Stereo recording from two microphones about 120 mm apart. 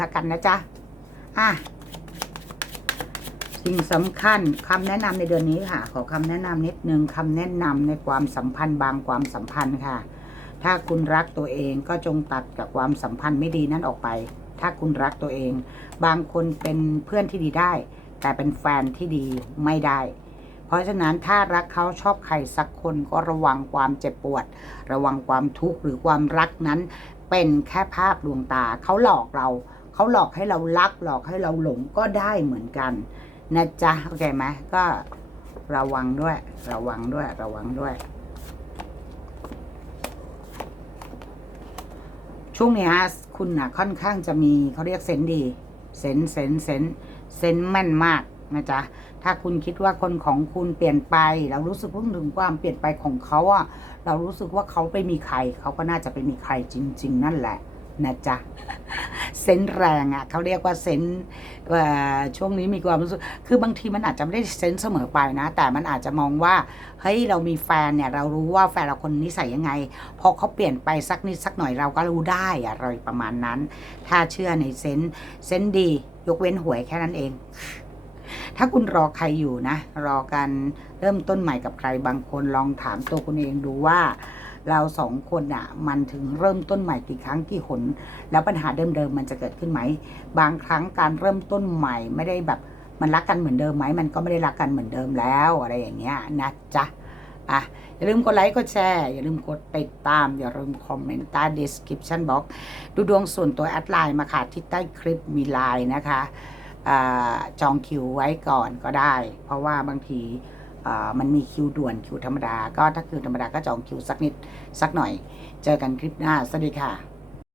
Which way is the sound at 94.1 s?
20° left (ahead or behind).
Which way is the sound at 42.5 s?
15° left (ahead or behind).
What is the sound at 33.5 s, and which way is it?
A woman's voice, 10° left (ahead or behind).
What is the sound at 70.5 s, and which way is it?
A woman's voice, centre (ahead or behind).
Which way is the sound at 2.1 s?
20° left (ahead or behind).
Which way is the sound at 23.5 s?
5° left (ahead or behind).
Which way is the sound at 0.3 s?
20° left (ahead or behind).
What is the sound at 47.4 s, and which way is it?
A woman's voice, 10° left (ahead or behind).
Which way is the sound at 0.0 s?
10° left (ahead or behind).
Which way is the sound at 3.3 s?
15° left (ahead or behind).